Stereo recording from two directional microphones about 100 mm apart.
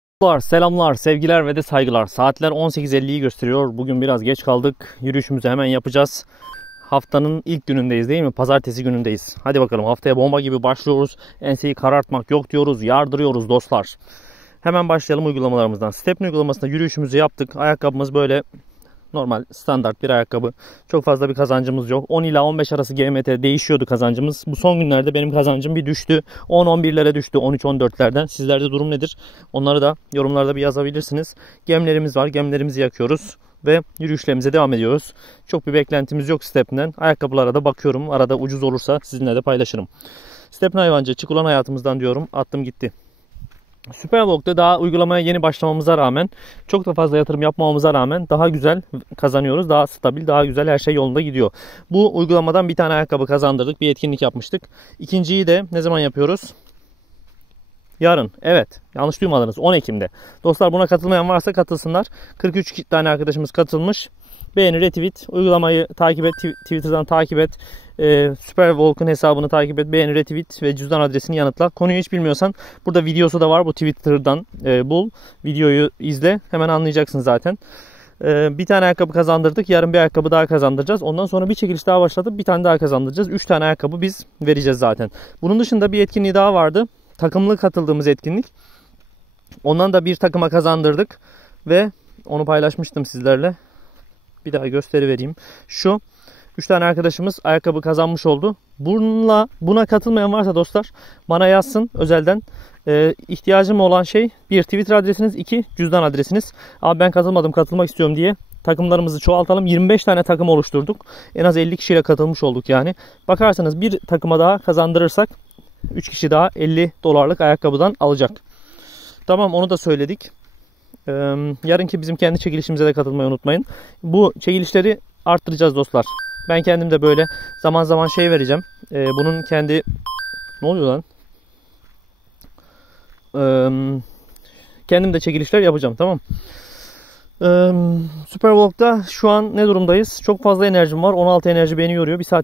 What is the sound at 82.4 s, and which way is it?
Speech, 60° left (ahead or behind).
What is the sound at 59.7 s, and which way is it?
Speech, 50° left (ahead or behind).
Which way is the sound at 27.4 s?
30° left (ahead or behind).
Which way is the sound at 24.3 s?
45° left (ahead or behind).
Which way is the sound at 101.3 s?
Centre (ahead or behind).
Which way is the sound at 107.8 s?
35° left (ahead or behind).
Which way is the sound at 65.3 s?
50° left (ahead or behind).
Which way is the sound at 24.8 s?
60° left (ahead or behind).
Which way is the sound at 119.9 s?
15° right (ahead or behind).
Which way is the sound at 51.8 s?
40° left (ahead or behind).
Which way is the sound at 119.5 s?
35° right (ahead or behind).